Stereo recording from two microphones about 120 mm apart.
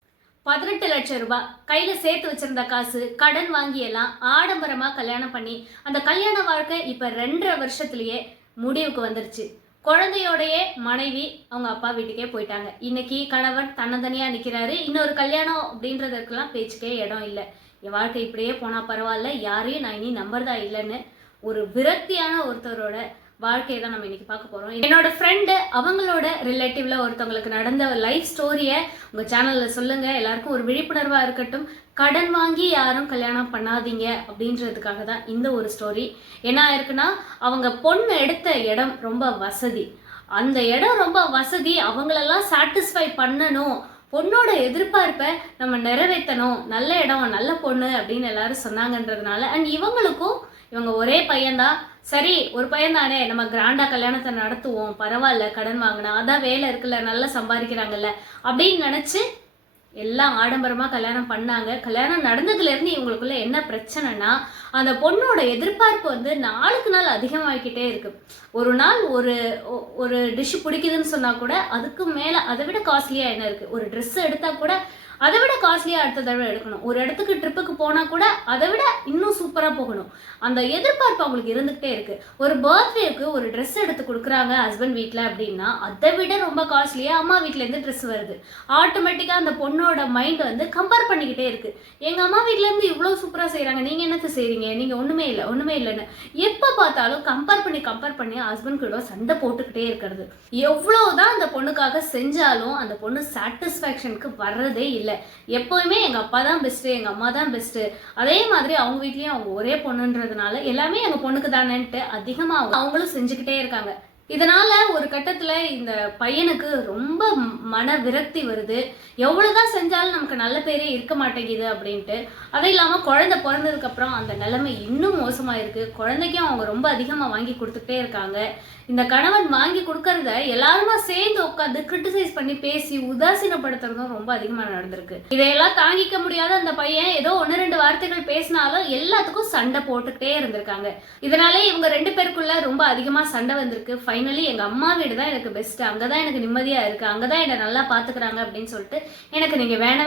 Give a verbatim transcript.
பதினெட்டு லட்சம் ரூபாய் கையில சேர்த்து வச்சிருந்த காசு கடன் வாங்கி எல்லாம் ஆடம்பரமா கல்யாணம் பண்ணி அந்த கல்யாண வாழ்க்கை இப்ப ரெண்டரை வருஷத்துலயே முடிவுக்கு வந்துருச்சு. குழந்தையோடையே மனைவி அவங்க அப்பா வீட்டுக்கே போயிட்டாங்க. இன்னைக்கு கணவன் தன்னந்தனியா நிக்கிறாரு. இன்னொரு கல்யாணம் அப்படின்றதுக்கெல்லாம் பேச்சுக்கே இடம் இல்லை. என் வாழ்க்கை இப்படியே போனா பரவாயில்ல, யாரையும் நான் இனி நம்பர்தா இல்லைன்னு ஒரு விரக்தியான ஒருத்தரோட வாழ்க்கையை தான் நம்ம இன்னைக்கு பார்க்க போறோம். என்னோட ஃப்ரெண்டு அவங்களோட ரிலேட்டிவ்ல ஒருத்தவங்களுக்கு நடந்த லைஃப் ஸ்டோரியை உங்க சேனல்ல சொல்லுங்க, எல்லாருக்கும் ஒரு விழிப்புணர்வா இருக்கட்டும். கடன் வாங்கி யாரும் கல்யாணம் பண்ணாதீங்க அப்படின்றதுக்காக தான் இந்த ஒரு ஸ்டோரி. என்ன ஆயிருக்குன்னா, அவங்க பொண்ணு எடுத்த இடம் ரொம்ப வசதி. அந்த இடம் ரொம்ப வசதி, அவங்களெல்லாம் சாட்டிஸ்ஃபை பண்ணணும், பொண்ணோட எதிர்பார்ப்பை நம்ம நிறைவேற்றணும், நல்ல இடம் நல்ல பொண்ணு அப்படின்னு எல்லாரும் சொன்னாங்கன்றதுனால, அண்ட் இவங்களுக்கும் இவங்க ஒரே பையன்தான், சரி ஒரு பையன் தானே நம்ம கிராண்டா கல்யாணத்தை நடத்துவோம், பரவாயில்ல கடன் வாங்கினா அதான் வேலை இருக்குல்ல, நல்லா சம்பாதிக்கிறாங்கல்ல அப்படின்னு நினைச்சு எல்லாம் ஆடம்பரமா கல்யாணம் பண்ணாங்க. கல்யாணம் நடந்ததுல இருந்து இவங்களுக்குள்ள என்ன பிரச்சனைனா, அந்த பொண்ணோட எதிர்பார்ப்பு வந்து நாளுக்கு நாள் அதிகமாகிக்கிட்டே இருக்கு. ஒரு நாள் ஒரு ஒரு டிஷ் பிடிக்குதுன்னு சொன்னா கூட அதுக்கு மேல அதை விட காஸ்ட்லியா என்ன இருக்கு, ஒரு ட்ரெஸ் எடுத்தா கூட அதை விட காஸ்ட்லியா அடுத்த தடவை எடுக்கணும், ஒரு இடத்துக்கு ட்ரிப்புக்கு போனா கூட அதை விட இன்னும் சூப்பரா போகணும். அந்த எதிர்பார்ப்பு அவங்களுக்கு இருந்துகிட்டே இருக்கு. ஒரு பர்த்டேக்கு ஒரு ட்ரெஸ் எடுத்து கொடுக்குறாங்க ஹஸ்பண்ட் வீட்டில் அப்படின்னா அதை விட ரொம்ப காஸ்ட்லியா அம்மா வீட்டுல இருந்து ட்ரெஸ் வருது. ஆட்டோமேட்டிக்கா அந்த பொண்ணோட மைண்ட் வந்து கம்பேர் பண்ணிக்கிட்டே இருக்கு. எங்க அம்மா வீட்டுல இருந்து இவ்வளவு சூப்பரா செய்யறாங்க, நீங்க என்னத்த செய்றீங்க, நீங்க ஒண்ணுமே இல்லை ஒண்ணுமே இல்லைன்னு எப்ப பார்த்தாலும் கம்பேர் பண்ணி கம்பேர் பண்ணி ஹஸ்பண்ட் கூட சண்டை போட்டுக்கிட்டே இருக்கிறது. எவ்வளவுதான் அந்த பொண்ணுக்காக செஞ்சாலும் அந்த பொண்ணு சாட்டிஸ்ஃபேக்ஷனுக்கு வர்றதே இல்லை. எப்பவுமே எங்க அப்பா தான் பெஸ்ட், எங்க அம்மா தான் பெஸ்ட். அதே மாதிரி அவங்க வீட்லயும் அவங்க ஒரே பொண்ணுன்றதுனால எல்லாமே எங்க பொண்ணுக்கு தானேன்ட்டு அதிகமா அவங்களும் செஞ்சுக்கிட்டே இருக்காங்க. இதனால ஒரு கட்டத்துல இந்த பையனுக்கு ரொம்ப மன விரக்தி வருது. எவ்வளவுதான் செஞ்சாலும் நமக்கு நல்ல பேரே இருக்க மாட்டேங்குது அப்படின்ட்டு. அது இல்லாம குழந்தை பிறந்ததுக்கு அப்புறம் அந்த நிலைமை இன்னும் மோசமா இருக்கு. குழந்தைக்கும் அவங்க ரொம்ப அதிகமா வாங்கி கொடுத்துட்டே இருக்காங்க. இந்த கணவன் வாங்கி கொடுக்கறத எல்லாருமா சேர்ந்து உட்காந்து கிரிட்டிசைஸ் பண்ணி பேசி உதாசீனப்படுத்துறதும் ரொம்ப அதிகமா நடந்திருக்கு. இதையெல்லாம் தாங்கிக்க முடியாத அந்த பையன் ஏதோ ஒன்னு ரெண்டு வார்த்தைகள் பேசினாலும் எல்லாத்துக்கும் சண்டை போட்டுக்கிட்டே இருந்திருக்காங்க. இதனால இவங்க ரெண்டு பேருக்குள்ள ரொம்ப அதிகமா சண்டை வந்திருக்கு. ஃபைனலி எங்க அம்மா வீடு தான் எனக்கு பெஸ்ட், அங்கதான் எனக்கு நிம்மதியா இருக்கு, அங்கதான் என்ன நல்லா பாத்துக்கிறாங்க அப்படின்னு சொல்லிட்டு எனக்கு நீங்க வேணவே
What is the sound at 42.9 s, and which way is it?
A woman's voice, 50° left (ahead or behind).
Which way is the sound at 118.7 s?
50° left (ahead or behind).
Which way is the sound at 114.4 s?
50° left (ahead or behind).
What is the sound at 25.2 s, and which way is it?
A woman's voice, 45° left (ahead or behind).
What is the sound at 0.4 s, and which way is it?
A woman's voice, 50° left (ahead or behind).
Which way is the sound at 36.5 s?
50° left (ahead or behind).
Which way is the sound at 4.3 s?
50° left (ahead or behind).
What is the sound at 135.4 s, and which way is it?
A woman's voice, 50° left (ahead or behind).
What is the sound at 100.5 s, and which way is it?
A woman's voice, 50° left (ahead or behind).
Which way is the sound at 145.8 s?
50° left (ahead or behind).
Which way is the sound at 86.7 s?
50° left (ahead or behind).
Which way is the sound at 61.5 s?
50° left (ahead or behind).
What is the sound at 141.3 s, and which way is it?
A woman's voice, 50° left (ahead or behind).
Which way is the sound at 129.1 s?
50° left (ahead or behind).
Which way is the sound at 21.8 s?
50° left (ahead or behind).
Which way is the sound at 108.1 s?
50° left (ahead or behind).